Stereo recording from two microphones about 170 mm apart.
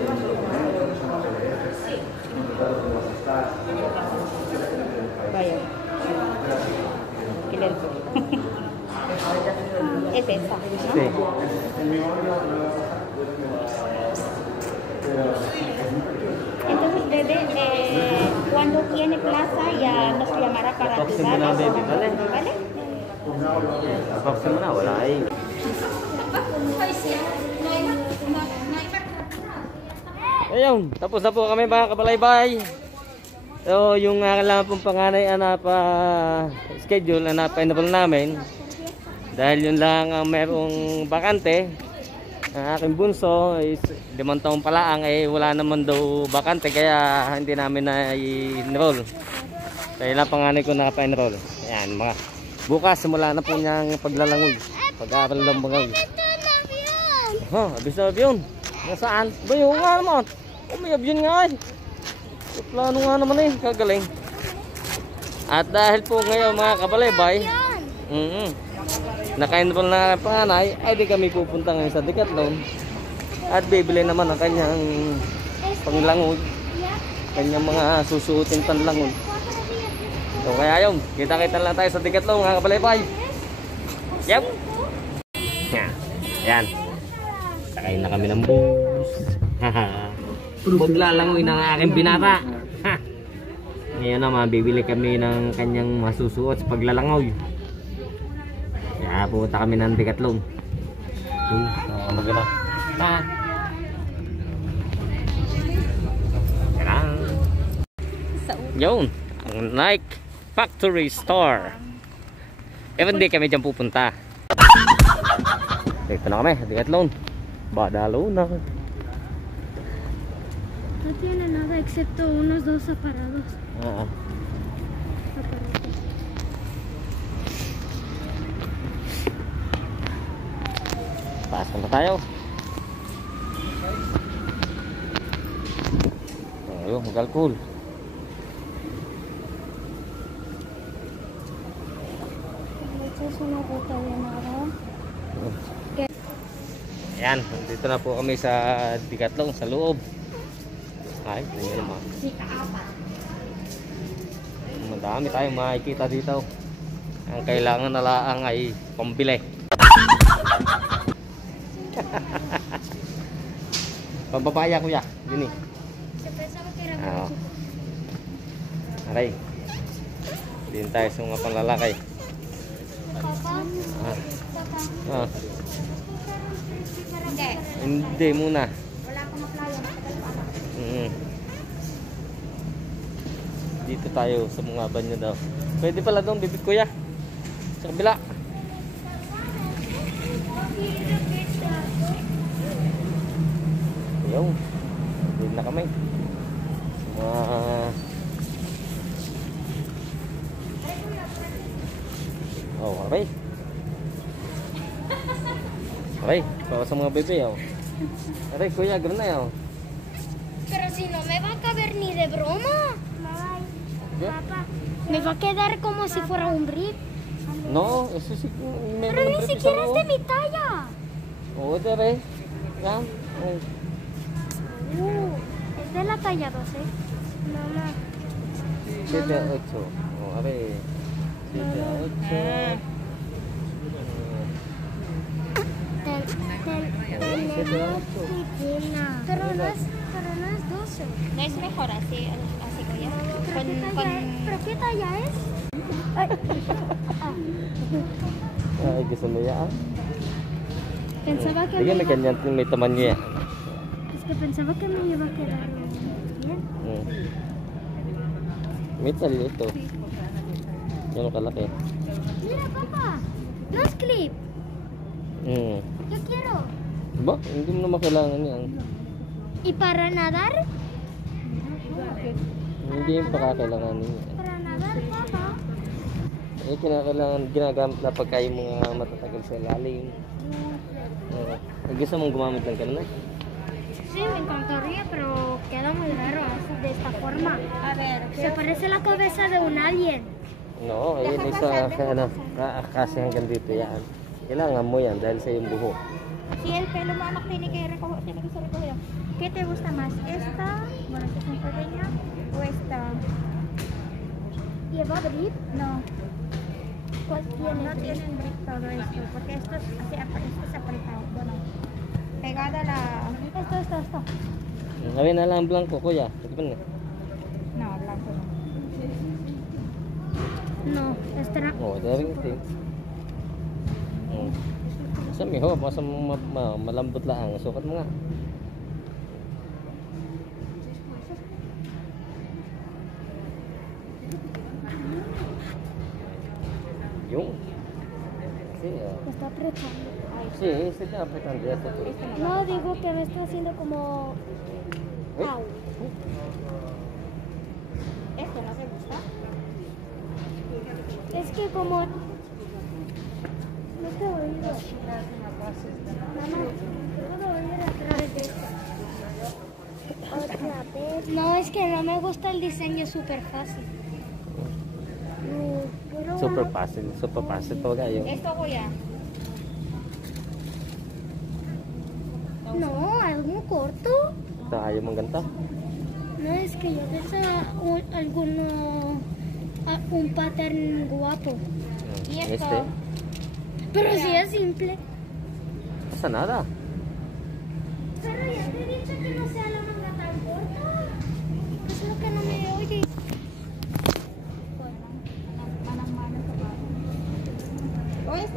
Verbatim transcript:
Vaya. Qué lento. Es esa. Sí. Entonces, bebé, eh, cuando tiene plaza ya nos llamará para ayudar. ¿Vale? ¿Vale? La próxima semana wala ay. Ayun, tapos na po kami mga kabalaybay. So, yung uh, kailangan pong panganay na pa schedule na pa-enroll namin. Dahil yun lang ang uh, merong bakante. Ang aking bunso is limang taong palaang eh wala naman daw bakante kaya hindi namin na i-enroll. Kaya lang panganay ko nakapa-enroll. Ayan mga bukas simula na po niyang paglalangoy. Pag-aaral lang mga. Oh, abis na yun. Nasaan? Bayo nga naman. Umayab yun nga eh. Plano nga naman eh. Kagaling. At dahil po ngayon mga kabalaybay, mm -hmm, naka-enroll na panganay, ay di kami pupunta ngayon sa Decathlon. At bibili naman ang kanyang panglangoy. Kanyang mga susuotin panlangoy. So kaya yun, kita-kita lang tayo sa Decathlon mga kabalaybay. Yep. Yan. Sakay na kami ng bus. Maglalangoy ng aking binata. Ngayon naman bibili kami ng kanyang masusuot sa paglalangoy. Kaya pupunta kami ng Decathlon. So maganda. Ha. Yun, ang Nike Factory Store. Eh hindi kami dyan pupunta. Dito na kami, Decathlon. Badalo na. No tiene nada excepto unos dos aparados. Ah. Aparatos. Pasok na tayo. Ayun, mag-alcohol. Ayan, dito na po kami sa Decathlon sa loob. Ay, tingnan mo. Madami tayong makikita dito. Ang kailangan na lang ay pambili. Pambabaya kuya, gini. Oh. Okay. Din tayo sa mga panlalakay. Ah. Ah. Hindi muna. Wala akong playa. Mm. Dito tayo sa mga banyo daw. Pwede pala doon, bibig kuya. Sa kabila. Ayaw. Dito na kami. Mga oh, okay. Okay, para sa mga bebe, oh. Aray, kuya, gano'n na, oh. Pero si no me va a caber ni de broma. ¿Qué? Me va a quedar como si fuera un brick. No, eso sí. Me Pero ni siquiera es de mi talla. Otra vez. Ya. Uh, es de la talla doce. Mamá. siete a ocho. Oh, a ver. siete a ocho. siete a ocho. Pero no es, pero no es doce. No es mejor así, así que ya. ¿Pero, con, qué, talla con... es? ¿Pero qué talla es? Ay, ah. Ay gusto mo yan? Pensaba que me, me, iba... may tamaño yan. Es que pensaba que me iba a quedar bien. Hmm. May tali ito. Yan ang kalaki. Mira, papá. No es clip. Hmm. Yo quiero. Ba? Hindi mo naman kailangan yan. ¿Y para nadar? Hindi mo pa kakailangan yan. Para nadar, papa? Eh, kinakailangan, ginagamit na pagka yung mga matatagal sa lalim. Uh, gusto mong gumamit ng ganun? Sí, me encantaría, pero queda muy raro de esta forma. A ver, se parece la cabeza de un alien. No, ayun isa kasi hanggang dito yan. Kailangan mo yan dahil sa yung buhok. Si el pelo mamak tiene que recoger, tiene que ser recogido. ¿Qué te gusta más? ¿Esta? Bueno, esta es muy pequeña. ¿O esta? ¿Lleva brick? No. ¿Cuál tiene? No tienen brick todo esto, porque esto es, así, esto es apretado. Bueno, pegada la... Esto, esto, esto. A ver, nala ang blanco, kuya. No, blanco no. No, este era... Oh, debe que Hmm. Sa miho, masa ma ma malambot lang. Sukat mo nga. Yung. Sí. Me está apretando. Sí, se está apretando. Ya está todo. No, digo que me está haciendo como... ¿Eh? Au. ¿Esto no te gusta? Es que como... No te he oído. Mamá, puedo oír atrás de esto. Otra vez. No, es que no me gusta el diseño súper fácil. No, super fácil, super fácil todo gallo. Esto voy a... No, algo corto. ¿Ayaw mong ganito? No, es que yo pensaba un, alguno, un pattern guapo. ¿Y esto? Este. Pero si es simple. No pasa nada. Pero ya te he dicho que no sea la manga tan corta. Es lo que no me oye.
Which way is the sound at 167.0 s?
5° left (ahead or behind).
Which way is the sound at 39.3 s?
Centre (ahead or behind).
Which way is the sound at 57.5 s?
10° left (ahead or behind).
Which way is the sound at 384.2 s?
90° left.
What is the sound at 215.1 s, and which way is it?
Speech, 25° left (ahead or behind).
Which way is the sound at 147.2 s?
Centre (ahead or behind).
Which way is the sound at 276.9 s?
35° left (ahead or behind).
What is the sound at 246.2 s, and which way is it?
Speech, 35° right (ahead or behind).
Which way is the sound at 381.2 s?
60° left (ahead or behind).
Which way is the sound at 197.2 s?
20° right (ahead or behind).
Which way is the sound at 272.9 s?
90° left.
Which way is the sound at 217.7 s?
25° right (ahead or behind).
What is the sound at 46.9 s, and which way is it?
Speech, 5° left (ahead or behind).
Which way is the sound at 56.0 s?
45° left (ahead or behind).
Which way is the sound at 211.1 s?
55° left (ahead or behind).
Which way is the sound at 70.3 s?
25° left (ahead or behind).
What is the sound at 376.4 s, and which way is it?
A woman's voice, 75° left (ahead or behind).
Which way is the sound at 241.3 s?
45° left (ahead or behind).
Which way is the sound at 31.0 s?
Centre (ahead or behind).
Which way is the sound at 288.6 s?
90° left.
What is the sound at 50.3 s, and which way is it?
Speech, 45° left (ahead or behind).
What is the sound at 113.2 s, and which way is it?
Speech, 5° left (ahead or behind).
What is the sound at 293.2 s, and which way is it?
Speech, 25° left (ahead or behind).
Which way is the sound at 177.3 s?
30° left (ahead or behind).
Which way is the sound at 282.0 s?
30° left (ahead or behind).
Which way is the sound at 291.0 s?
25° left (ahead or behind).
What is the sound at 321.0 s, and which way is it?
A woman's voice, 80° left.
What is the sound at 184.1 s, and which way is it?
Speech, 5° left (ahead or behind).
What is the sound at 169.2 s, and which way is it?
Speech, 10° left (ahead or behind).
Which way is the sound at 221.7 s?
25° right (ahead or behind).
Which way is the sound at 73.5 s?
10° left (ahead or behind).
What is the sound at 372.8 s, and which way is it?
A child's voice, 50° left (ahead or behind).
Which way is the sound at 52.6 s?
25° left (ahead or behind).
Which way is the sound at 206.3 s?
5° right (ahead or behind).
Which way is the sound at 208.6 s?
25° right (ahead or behind).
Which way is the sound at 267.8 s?
35° left (ahead or behind).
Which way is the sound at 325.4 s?
30° left (ahead or behind).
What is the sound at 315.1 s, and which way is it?
Speech, 40° left (ahead or behind).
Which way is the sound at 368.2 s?
45° left (ahead or behind).